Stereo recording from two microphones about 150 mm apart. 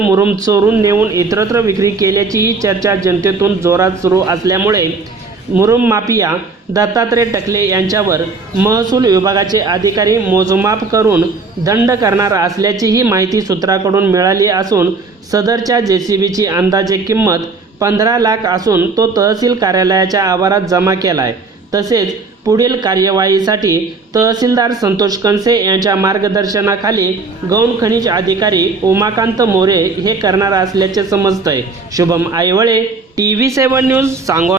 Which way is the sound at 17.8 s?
25° right (ahead or behind).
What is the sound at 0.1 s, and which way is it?
Speech, 20° right (ahead or behind).